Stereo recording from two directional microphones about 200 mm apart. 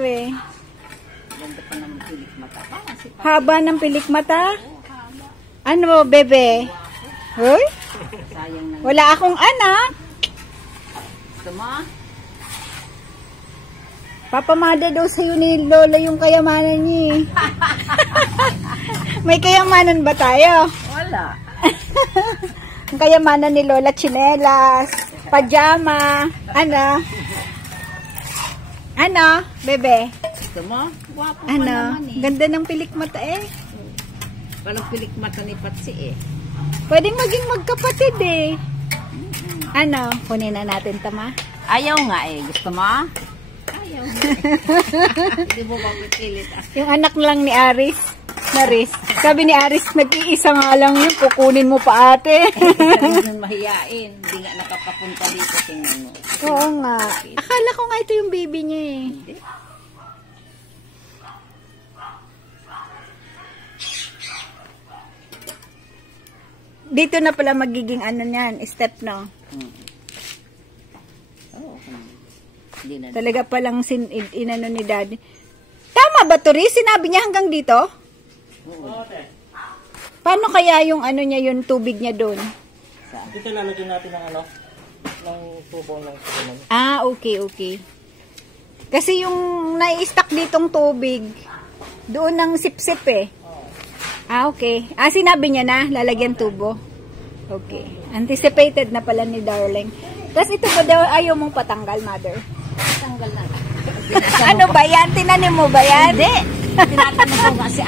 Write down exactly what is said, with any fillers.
Ganda pa ng pilik mata. Haba ng pilik mata? Ano, bebe? Hoy? Wala akong anak. Papamada daw sa'yo ni Lola yung kayamanan niya. May kayamanan ba tayo? Wala. Ang kayamanan ni Lola, tsinelas, pajama, ano? Ano, bebe? Gusto mo? Guwapo ano? Naman eh. Ganda ng pilik mata eh. Walang pilik mata ni Patsi eh. Pwedeng maging magkapatid eh. Mm-hmm. Ano? Kunin na natin tama? Ayaw nga eh. Gusto mo? Ayaw nga eh. Hindi mo mapipilit ah. Yung anak lang ni Aris. Naris. Sabi ni Aris, nag-iisa nga lang yun. Kukunin mo pa ate. Eh, sabi nun mahiyain. Hindi nga nakapapunta dito. Tingnan mo. Oo nga. Akala ko nga ito yung baby niya eh. Hindi. Dito na pala magiging ano niyan, step no. Hmm. Oh, hindi na. Talaga palang sin inano ni Daddy. Tama ba to, Riz? Sinabi niya hanggang dito? Oo. Paano kaya yung ano niya, yung tubig niya doon? Dito lalagyan natin ng ano, ng tubo ng tubo. Ah, okay, okay. Kasi yung nai-stack ditong tubig, doon ng sip-sip eh. Ah, okay. Ah, sinabi niya na, lalagyan tubo. Okay. Anticipated na pala ni Darling. Tapos ito ba daw, ayaw mong patanggal, mother? Patanggal na. Ano ba yan? Tinanim mo ba yan? Hindi. Tinatanong ko kasi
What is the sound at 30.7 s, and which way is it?
Speech, 40° left (ahead or behind).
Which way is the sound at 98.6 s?
5° left (ahead or behind).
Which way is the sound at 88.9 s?
Centre (ahead or behind).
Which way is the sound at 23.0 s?
5° left (ahead or behind).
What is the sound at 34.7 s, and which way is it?
Speech, 45° left (ahead or behind).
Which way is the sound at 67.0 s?
5° right (ahead or behind).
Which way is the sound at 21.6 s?
10° left (ahead or behind).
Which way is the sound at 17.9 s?
10° left (ahead or behind).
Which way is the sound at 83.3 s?
20° right (ahead or behind).